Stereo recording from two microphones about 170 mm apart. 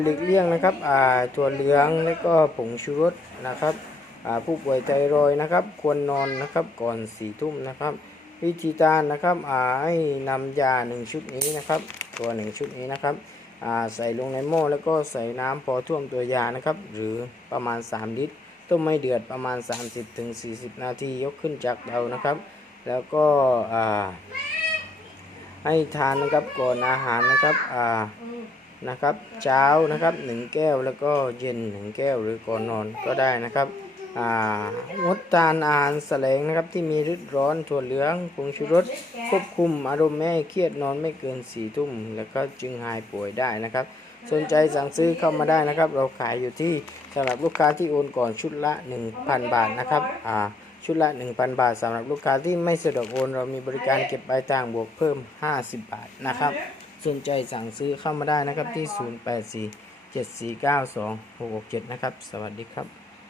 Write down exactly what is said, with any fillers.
หลีกเลี่ยงนะครับถั่วเหลืองและก็ผงชูรสนะครับผู้ป่วยไทรอยด์นะครับควรนอนนะครับก่อนสี่ทุ่มนะครับวิธีทานนะครับให้นำยาหนึ่งชุดนี้นะครับตัวหนึ่งชุดนี้นะครับใส่ลงในหม้อแล้วก็ใส่น้ำพอท่วมตัวยานะครับหรือประมาณสามลิตรต้มไม่เดือดประมาณ สามสิบถึงสี่สิบ นาทียกขึ้นจากเตานะครับแล้วก็ให้ทานนะครับก่อนอาหารนะครับนะครับเช้านะครับหนึ่งแก้วแล้วก็เย็นหนึ่งแก้วหรือก่อนนอนก็ได้นะครับงดทานอาหารแสลงนะครับที่มีฤทธิ์ร้อนถั่วเหลืองผงชูรสควบคุมอารมณ์ไม่ให้เครียดนอนไม่เกินสี่ทุ่มแล้วก็จึงหายป่วยได้นะครับสนใจสั่งซื้อเข้ามาได้นะครับเราขายอยู่ที่สำหรับลูกค้าที่โอนก่อนชุดละ หนึ่งพัน บาทนะครับชุดละ หนึ่งพัน บาทสำหรับลูกค้าที่ไม่สะดวกโอนเรามีบริการเก็บปลายทางบวกเพิ่มห้าสิบบาทนะครับสนใจสั่งซื้อเข้ามาได้นะครับที่ศูนย์ แปด สี่ เจ็ด สี่ เก้า สอง หก หก เจ็ดนะครับสวัสดีครับ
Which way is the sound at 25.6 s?
15° left (ahead or behind).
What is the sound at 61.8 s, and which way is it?
Speech, 20° left (ahead or behind).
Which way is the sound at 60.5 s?
15° left (ahead or behind).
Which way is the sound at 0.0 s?
15° left (ahead or behind).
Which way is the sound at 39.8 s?
10° left (ahead or behind).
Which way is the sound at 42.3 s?
15° left (ahead or behind).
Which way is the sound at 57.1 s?
35° left (ahead or behind).